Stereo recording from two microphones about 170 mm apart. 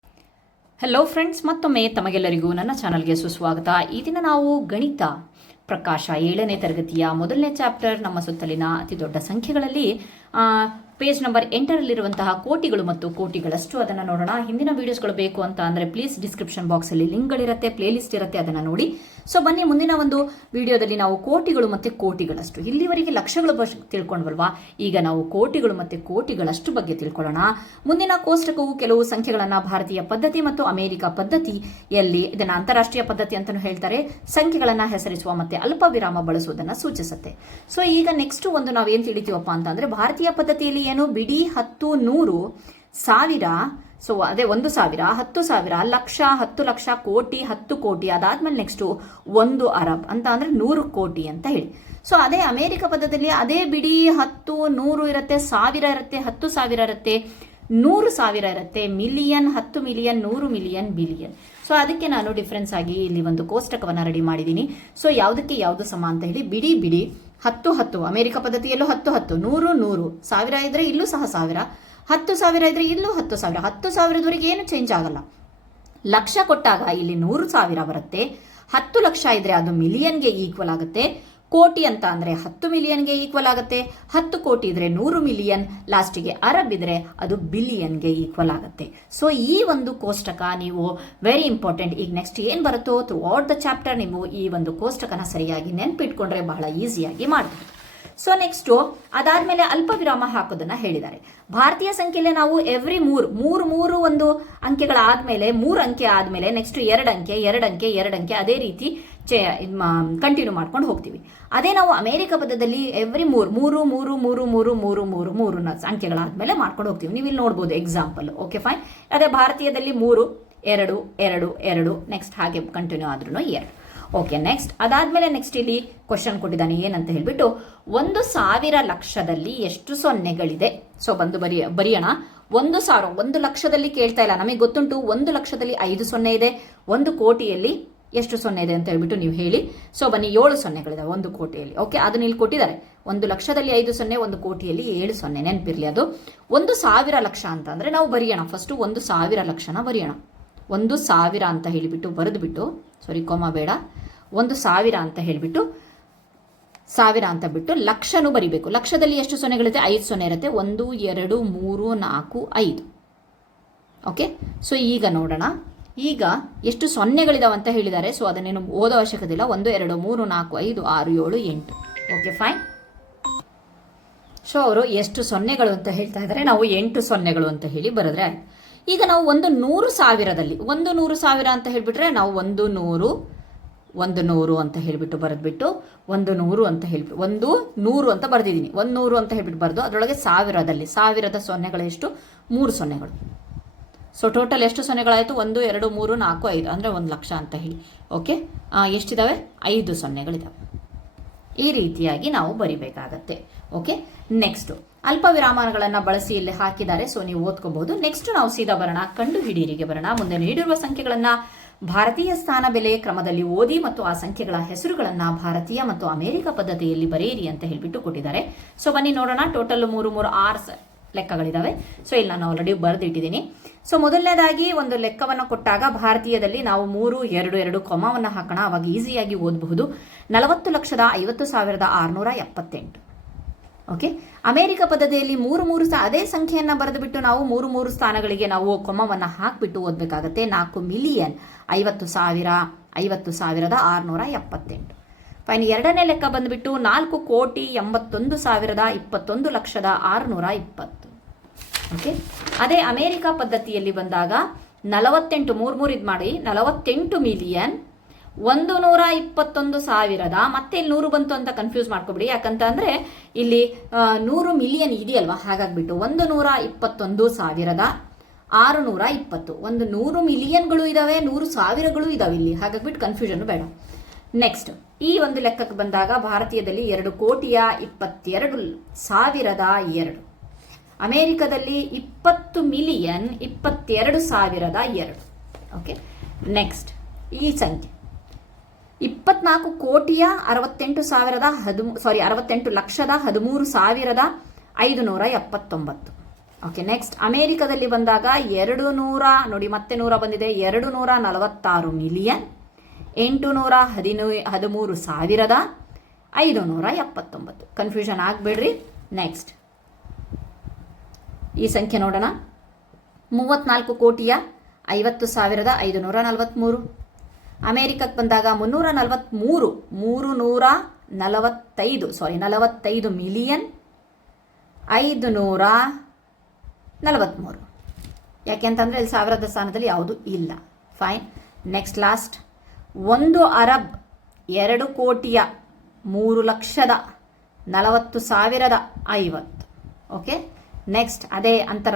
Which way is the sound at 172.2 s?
10° right (ahead or behind).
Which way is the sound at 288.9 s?
20° right (ahead or behind).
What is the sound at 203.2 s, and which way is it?
A woman's voice, 25° right (ahead or behind).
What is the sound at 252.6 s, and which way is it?
A woman's voice, 10° right (ahead or behind).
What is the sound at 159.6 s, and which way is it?
A woman's voice, 25° right (ahead or behind).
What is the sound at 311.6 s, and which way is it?
A woman's voice, 20° right (ahead or behind).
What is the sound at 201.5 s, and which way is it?
A woman's voice, 20° right (ahead or behind).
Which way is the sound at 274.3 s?
20° right (ahead or behind).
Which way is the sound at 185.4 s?
10° right (ahead or behind).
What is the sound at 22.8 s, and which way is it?
A woman's voice, 15° right (ahead or behind).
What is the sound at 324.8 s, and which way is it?
Speech, 15° right (ahead or behind).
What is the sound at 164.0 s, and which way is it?
A woman's voice, 25° right (ahead or behind).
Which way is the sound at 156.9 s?
20° right (ahead or behind).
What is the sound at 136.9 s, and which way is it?
A woman's voice, 15° right (ahead or behind).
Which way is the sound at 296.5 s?
15° right (ahead or behind).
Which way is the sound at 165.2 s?
10° right (ahead or behind).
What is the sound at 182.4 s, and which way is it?
Speech, 25° right (ahead or behind).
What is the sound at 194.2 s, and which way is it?
Speech, 25° right (ahead or behind).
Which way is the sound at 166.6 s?
25° right (ahead or behind).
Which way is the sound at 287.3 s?
15° right (ahead or behind).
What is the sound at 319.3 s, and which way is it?
Speech, 15° right (ahead or behind).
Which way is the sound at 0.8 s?
10° right (ahead or behind).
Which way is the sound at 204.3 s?
15° right (ahead or behind).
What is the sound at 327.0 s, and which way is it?
Speech, 15° right (ahead or behind).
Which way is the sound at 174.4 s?
20° right (ahead or behind).